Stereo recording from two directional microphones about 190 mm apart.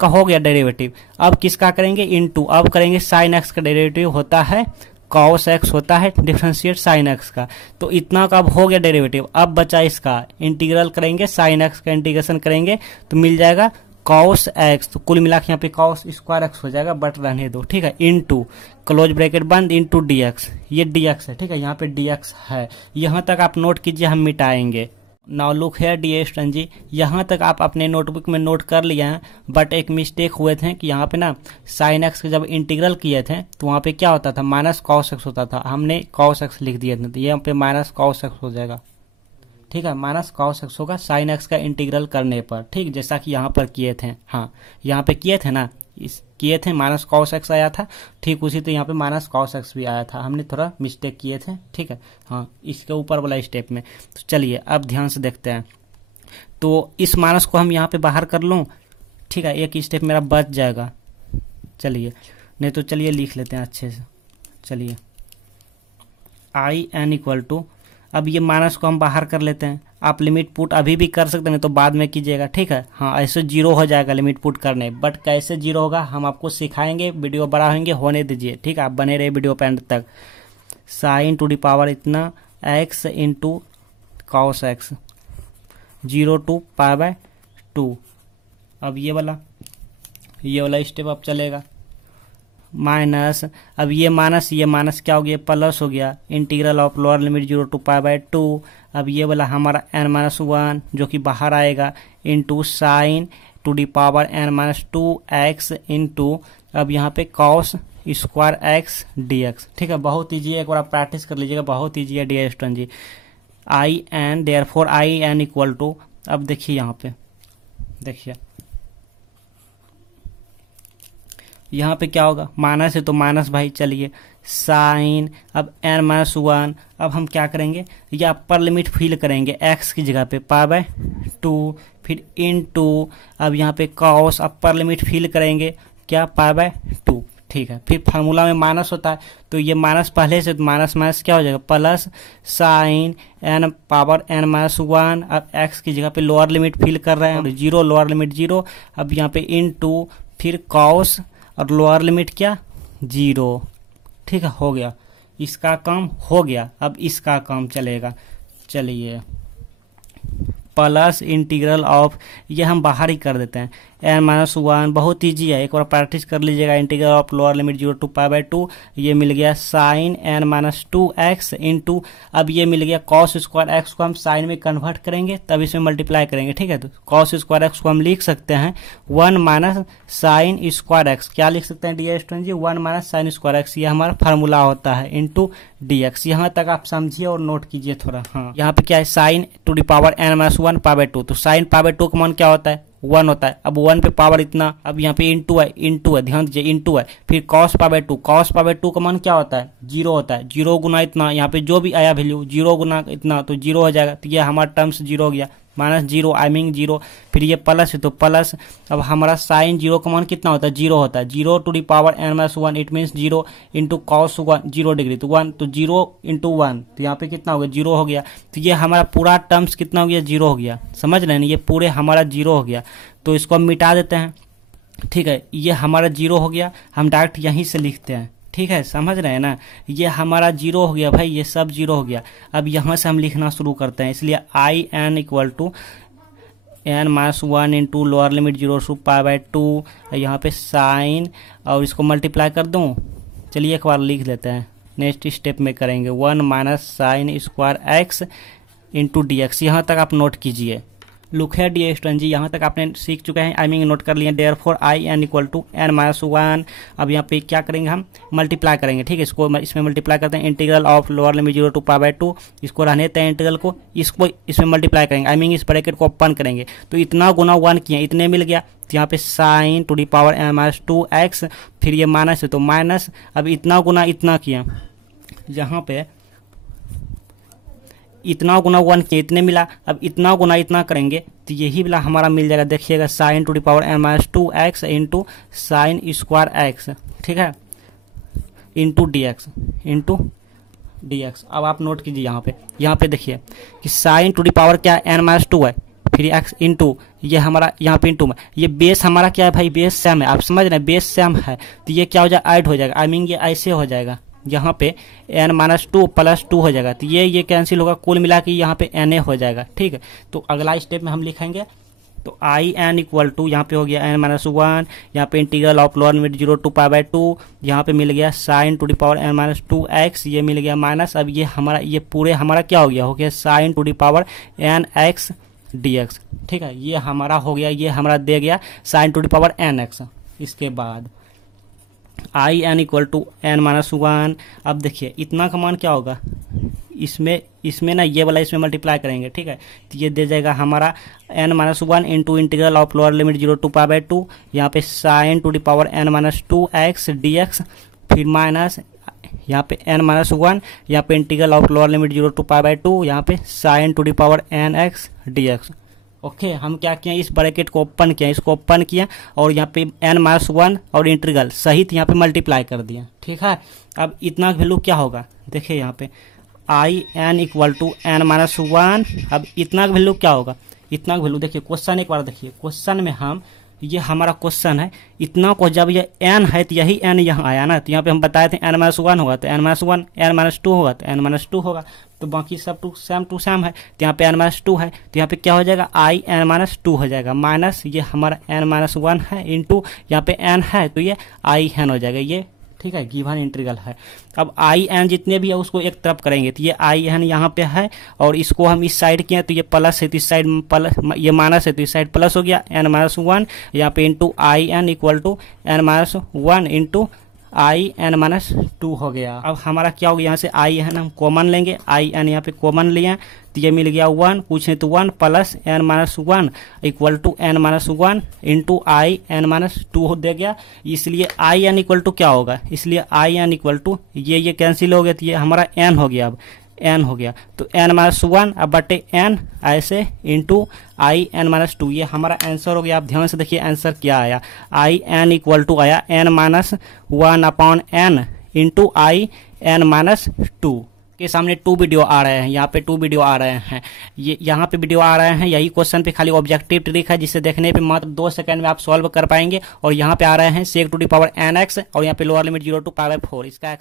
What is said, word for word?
का हो गया डेरिवेटिव। अब किसका करेंगे, इनटू, अब करेंगे साइन एक्स का डेरिवेटिव होता है कॉस एक्स होता है डिफरेंशिएट साइन एक्स का, तो इतना का अब हो गया डेरिवेटिव। अब बचा इसका इंटीग्रल करेंगे, साइन एक्स का इंटीग्रेशन करेंगे तो मिल जाएगा कॉस एक्स, तो कुल मिला के यहाँ पे कॉस स्क्वायर एक्स हो जाएगा, बट रहने दो, ठीक है, इनटू क्लोज ब्रैकेट बंद इनटू डी एक्स, ये डी एक्स है, ठीक है, यहाँ पे डी एक्स है, यहाँ तक आप नोट कीजिए, हम मिटाएंगे। Now look here dear student जी, यहाँ तक आप अपने नोटबुक में नोट कर लिए हैं, बट एक मिस्टेक हुए थे कि यहाँ पे ना साइन एक्स के जब इंटीग्रल किए थे तो वहाँ पे क्या होता था, माइनस कॉस एक्स होता था, हमने कॉस एक्स लिख दिए थे, तो यहाँ पे माइनस कॉस एक्स हो जाएगा, ठीक है, माइनस कॉस एक्स होगा साइन एक्स का इंटीग्रल करने पर, ठीक, जैसा कि यहाँ पर किए थे, हाँ यहाँ पे किए थे ना, इस किए थे माइनस कॉस एक्स आया था, ठीक उसी तो यहाँ पे माइनस कॉस एक्स भी आया था, हमने थोड़ा मिस्टेक किए थे, ठीक है, हाँ इसके ऊपर वाला स्टेप में। तो चलिए अब ध्यान से देखते हैं, तो इस माइनस को हम यहाँ पे बाहर कर लूँ, ठीक है, एक स्टेप मेरा बच जाएगा, चलिए नहीं तो चलिए लिख लेते हैं अच्छे से, चलिए आई एन इक्वल टू, अब ये माइनस को हम बाहर कर लेते हैं, आप लिमिट पुट अभी भी कर सकते हैं तो बाद में कीजिएगा, ठीक है, हाँ ऐसे जीरो हो जाएगा लिमिट पुट करने, बट कैसे जीरो होगा हम आपको सिखाएंगे, वीडियो बड़ा होंगे होने दीजिए, ठीक है, आप बने रहे वीडियो पे एंड तक। साइन टू दी पावर इतना x into cos x, zero to pi by two, अब ये वाला ये वाला स्टेप अब चलेगा, माइनस, अब ये माइनस ये माइनस क्या हो गया, प्लस हो गया, integral of lower limit zero to pi by two, अब ये वाला हमारा एन माइनस वन जो कि बाहर आएगा, into sine to D power N minus two x into, अब यहाँ पे cos square x D x, ठीक है, बहुत ईजी है, एक बार आप प्रैक्टिस कर लीजिएगा, बहुत ईजी है dear student ji. I N there four I N equal to, अब देखिए यहाँ पे देखिए यहाँ पे क्या होगा, माइनस है तो माइनस भाई, चलिए साइन, अब एन माइनस वन, अब हम क्या करेंगे, ये अपर लिमिट फिल करेंगे एक्स की जगह पे पाई बाय टू, फिर इन टू, अब यहाँ पे कॉस अपर लिमिट फिल करेंगे क्या, पाई बाय टू, ठीक है, फिर फार्मूला में माइनस होता है तो ये माइनस पहले से, तो माइनस माइनस क्या हो जाएगा, plus sign N power N minus one, अब एक्स की जगह पे लोअर लिमिट फिल कर रहे हैं, जीरो लोअर लिमिट जीरो, अब यहाँ पे इन टू, फिर कॉस और लोअर लिमिट क्या, जीरो, ठीक है, हो गया, इसका काम हो गया। अब इसका काम चलेगा, चलिए प्लस इंटीग्रल ऑफ, ये हम बाहर ही कर देते हैं, एन माइनस वन, बहुत ईजी है, एक बार प्रैक्टिस कर लीजिएगा, integral of lower limit zero to pi by two, ये मिल गया sign N minus two x into, अब ये मिल गया कॉस स्क्वायर एक्स को हम साइन में कन्वर्ट करेंगे तब इसमें मल्टीप्लाई करेंगे, ठीक है, तो कॉस स्क्वायर एक्स को हम लिख सकते हैं one minus sine square x, क्या लिख सकते हैं डियर स्टूडेंट जी, one minus sine square x, ये हमारा फार्मूला होता है, इंटू डी एक्स, यहाँ तक आप समझिए और नोट कीजिए थोड़ा, हाँ यहाँ पे क्या है, sign to the power N minus one pi by two, तो साइन पाई बाय टू का मान क्या होता है, वन होता है, अब वन पे पावर इतना, अब यहाँ पे इंटू है, इंटू है, ध्यान दीजिए इंटू है, फिर cos pi by two, cos pi by two का मान क्या होता है, जीरो होता है, जीरो गुना इतना, यहाँ पे जो भी आया वैल्यू जीरो गुना इतना तो जीरो हो जाएगा, तो ये हमारा टर्म्स जीरो हो गया, minus zero I mean zero, फिर ये प्लस है तो प्लस, अब हमारा साइन जीरो का मान कितना होता है, जीरो होता है, zero to the power N minus one, it means zero into cos one, zero degree तो वन, तो जीरो इंटू वन, तो यहाँ पे कितना हो गया, जीरो हो गया, तो ये हमारा पूरा टर्म्स कितना हो गया, जीरो हो गया, समझ रहे हैं, ये पूरे हमारा जीरो हो गया, तो इसको हम मिटा देते हैं, ठीक है, ये हमारा जीरो हो गया, हम डायरेक्ट यहीं से लिखते हैं, ठीक है, समझ रहे हैं ना, ये हमारा जीरो हो गया भाई, ये सब जीरो हो गया, अब यहाँ से हम लिखना शुरू करते हैं, इसलिए I N equal to N minus one into lower limit zero to pi by two, यहाँ पे साइन और इसको मल्टीप्लाई कर दूँ। चलिए एक बार लिख लेते हैं, नेक्स्ट स्टेप में करेंगे। One minus sine square x into D x. यहाँ तक आप नोट कीजिए। लुक है डी स्टूडेंट जी, यहाँ तक आपने सीख चुके हैं, आई मीन नोट कर लिए। There four I N equal to N minus one. अब यहाँ पे क्या करेंगे हम, मल्टीप्लाई करेंगे, ठीक है। इसको इसमें मल्टीप्लाई करते हैं, integral of lower limit zero to pi by two, इसको रहने देते हैं इंटीग्रल को, इसको इसमें मल्टीप्लाई करेंगे, आई मीन इस ब्रैकेट को ओपन करेंगे। तो इतना गुना वन किया, इतने मिल गया। तो यहाँ पे sign to the power N minus two x, फिर ये माइनस है तो माइनस, अब इतना गुना इतना किया, यहाँ पे इतना गुना वन के इतने मिला। अब इतना गुना इतना करेंगे तो यही वाला हमारा मिल जाएगा। देखिएगा sign to the power N minus two x into sine square x, ठीक है, into D x into D x. अब आप नोट कीजिए यहाँ पे, यहाँ पे देखिए कि साइन टू दी पावर क्या है, एन माइनस टू है, फिर एक्स इंटू ये हमारा यहाँ पे इंटू में, ये बेस हमारा क्या है भाई, बेस सेम है। आप समझ रहे हैं, बेस सेम है तो ये क्या हो जाएगा, ऐड हो जाएगा, आई मीन ये ऐसे हो जाएगा। यहाँ पे n minus two plus two हो जाएगा तो ये ये कैंसिल होगा, कुल मिला के यहाँ पे एन ए हो जाएगा, ठीक है। तो अगला स्टेप में हम लिखेंगे, तो आई एन इक्वल टू यहाँ पे हो गया एन माइनस वन, यहाँ पे integral of lower limit zero to pi by two, यहाँ पे मिल गया sign to the power N minus two x, ये मिल गया माइनस। अब ये हमारा ये पूरे हमारा क्या हो गया, हो गया sign to the power N x D x, ठीक है। ये हमारा हो गया, ये हमारा दे गया sign to the power N x. इसके बाद I N equal to N minus one. अब देखिए इतना का मान क्या होगा, इसमें इसमें ना ये वाला इसमें मल्टीप्लाई करेंगे, ठीक है। तो ये दे जाएगा हमारा N minus one into integral of lower limit zero to pi by two, यहाँ पे sign to the power N minus two x D x, फिर माइनस यहाँ पे एन माइनस वन, यहाँ पे integral of lower limit zero to pi by two, यहाँ पे sign to the power N x D x. Okay okay, हम क्या किया, इस ब्रैकेट को ओपन किया, इसको ओपन किया और यहाँ पे एन माइनस वन और इंटीग्रल सहित यहाँ पे मल्टीप्लाई कर दिया, ठीक है। अब इतना वैल्यू क्या होगा, देखिए यहाँ पे I N equal to N minus one. अब इतना वैल्यू क्या होगा, इतना वैल्यू देखिए क्वेश्चन एक बार देखिए, क्वेश्चन में हम ये हमारा क्वेश्चन है, इतना को जब ये एन है तो यही एन यहाँ आया ना, तो यहाँ पे हम बताए थे एन माइनस वन होगा तो N minus one, N minus two होगा तो एन माइनस टू होगा, तो बाकी सब टू सेम टू सेम है। तो यहाँ पे एन माइनस टू है तो यहाँ पे क्या हो जाएगा, आई एन माइनस टू हो जाएगा, माइनस ये हमारा एन माइनस वन है इंटू यहाँ पे एन है तो ये आई एन हो जाएगा, ये ठीक है, गिवन इंटीग्रल है। अब आई एन जितने भी है उसको एक तरफ करेंगे तो ये आई एन यहाँ पे है और इसको हम इस साइड किए तो ये प्लस है तो इस साइड प्लस, ये माइनस है तो इस साइड प्लस हो गया, एन माइनस वन यहाँ पे into I N equal to N minus one into I N minus two हो गया। अब हमारा क्या हो गया, यहाँ से आई एन हम कॉमन लेंगे, आई एन यहाँ पे कॉमन लिया तो ये मिल गया वन, कुछ नहीं तो one plus N minus one equal to N minus one into I N minus two दे गया। इसलिए आई एन इक्वल टू क्या होगा, इसलिए आई एन इक्वल टू ये ये कैंसिल हो गया तो ये हमारा एन हो गया, अब एन हो गया तो एन माइनस वन अब बटे एन ऐसे into I N minus two, ये हमारा आंसर हो गया। आप ध्यान से देखिए आंसर क्या आया, आई एन इक्वल टू आया N minus one upon N into I N minus two. के सामने टू वीडियो आ रहे हैं, यहाँ पे टू वीडियो आ रहे हैं, ये यहाँ पे वीडियो आ रहे हैं, यही क्वेश्चन पे खाली ऑब्जेक्टिव ट्रिक है जिसे देखने पे मात्र दो सेकंड में आप सॉल्व कर पाएंगे। और यहाँ पे आ रहे हैं सेक to the power N x और यहाँ पे lower limit zero to power four, इसका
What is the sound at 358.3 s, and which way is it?
Speech, 55° right (ahead or behind).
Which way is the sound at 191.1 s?
45° right (ahead or behind).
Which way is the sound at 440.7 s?
30° right (ahead or behind).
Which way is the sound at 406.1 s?
45° right (ahead or behind).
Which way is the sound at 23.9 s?
40° right (ahead or behind).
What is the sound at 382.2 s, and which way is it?
Speech, 25° right (ahead or behind).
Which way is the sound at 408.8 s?
20° right (ahead or behind).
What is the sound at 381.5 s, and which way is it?
Speech, 25° right (ahead or behind).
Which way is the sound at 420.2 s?
25° right (ahead or behind).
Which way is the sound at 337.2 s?
60° right (ahead or behind).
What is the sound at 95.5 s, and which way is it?
Speech, 55° right (ahead or behind).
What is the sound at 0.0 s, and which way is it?
Speech, 40° right (ahead or behind).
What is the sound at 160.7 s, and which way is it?
Speech, 50° right (ahead or behind).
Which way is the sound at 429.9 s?
40° right (ahead or behind).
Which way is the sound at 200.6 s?
40° right (ahead or behind).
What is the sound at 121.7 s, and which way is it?
Speech, 45° right (ahead or behind).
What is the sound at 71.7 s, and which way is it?
Speech, 45° right (ahead or behind).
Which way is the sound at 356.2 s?
30° right (ahead or behind).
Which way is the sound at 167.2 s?
45° right (ahead or behind).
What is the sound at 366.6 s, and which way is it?
Speech, 50° right (ahead or behind).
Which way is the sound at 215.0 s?
30° right (ahead or behind).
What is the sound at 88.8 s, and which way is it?
Speech, 40° right (ahead or behind).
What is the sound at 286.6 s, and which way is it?
Speech, 40° right (ahead or behind).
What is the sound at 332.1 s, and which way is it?
Speech, 55° right (ahead or behind).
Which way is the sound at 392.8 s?
25° right (ahead or behind).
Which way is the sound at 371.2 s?
25° right (ahead or behind).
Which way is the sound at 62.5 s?
55° right (ahead or behind).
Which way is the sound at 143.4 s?
40° right (ahead or behind).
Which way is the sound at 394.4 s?
45° right (ahead or behind).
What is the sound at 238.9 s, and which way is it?
Speech, 50° right (ahead or behind).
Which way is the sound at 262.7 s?
50° right (ahead or behind).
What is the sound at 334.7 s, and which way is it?
Speech, 45° right (ahead or behind).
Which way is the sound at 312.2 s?
50° right (ahead or behind).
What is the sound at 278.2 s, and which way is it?
Speech, 50° right (ahead or behind).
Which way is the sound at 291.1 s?
30° right (ahead or behind).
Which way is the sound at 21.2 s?
20° right (ahead or behind).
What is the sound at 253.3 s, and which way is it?
Speech, 55° right (ahead or behind).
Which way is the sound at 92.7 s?
50° right (ahead or behind).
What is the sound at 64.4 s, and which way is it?
Typing, 45° right (ahead or behind).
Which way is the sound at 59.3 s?
40° right (ahead or behind).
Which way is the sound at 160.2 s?
35° right (ahead or behind).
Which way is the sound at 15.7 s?
15° right (ahead or behind).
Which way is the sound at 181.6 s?
20° right (ahead or behind).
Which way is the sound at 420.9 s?
45° right (ahead or behind).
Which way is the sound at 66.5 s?
50° right (ahead or behind).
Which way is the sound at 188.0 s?
35° right (ahead or behind).